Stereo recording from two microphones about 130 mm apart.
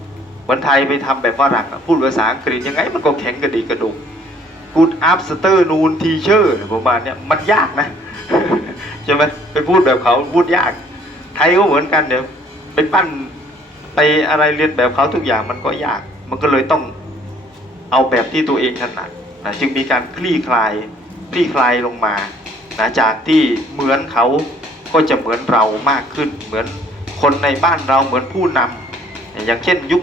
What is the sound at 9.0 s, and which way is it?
A man's voice, centre (ahead or behind).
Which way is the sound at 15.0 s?
Centre (ahead or behind).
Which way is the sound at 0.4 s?
Centre (ahead or behind).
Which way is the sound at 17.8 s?
Centre (ahead or behind).